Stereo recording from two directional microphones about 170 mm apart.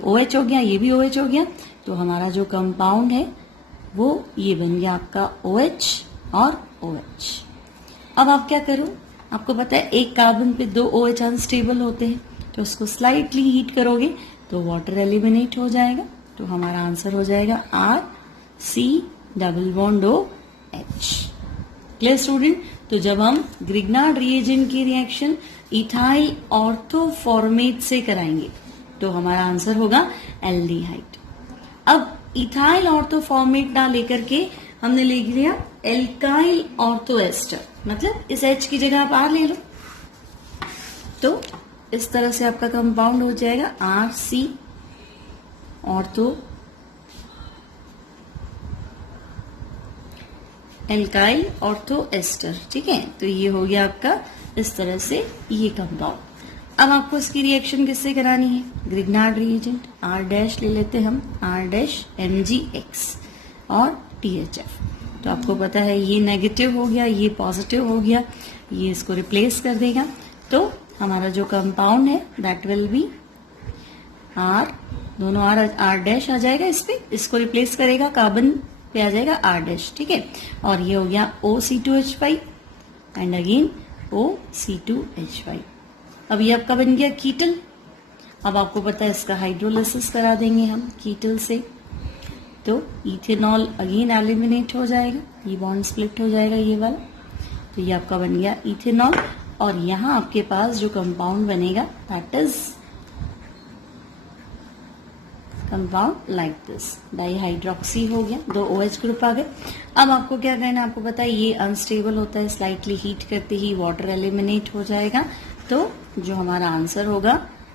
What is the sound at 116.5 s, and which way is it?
A woman's voice, 40° left (ahead or behind).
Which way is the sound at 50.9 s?
45° left (ahead or behind).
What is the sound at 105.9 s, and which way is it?
A woman's voice, 35° left (ahead or behind).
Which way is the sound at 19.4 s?
40° left (ahead or behind).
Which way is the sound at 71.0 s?
40° left (ahead or behind).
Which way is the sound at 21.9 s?
35° left (ahead or behind).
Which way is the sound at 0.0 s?
35° left (ahead or behind).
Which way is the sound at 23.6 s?
35° left (ahead or behind).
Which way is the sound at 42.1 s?
40° left (ahead or behind).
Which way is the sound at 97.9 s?
35° left (ahead or behind).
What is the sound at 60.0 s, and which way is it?
A woman's voice, 45° left (ahead or behind).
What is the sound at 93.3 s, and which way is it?
A woman's voice, 40° left (ahead or behind).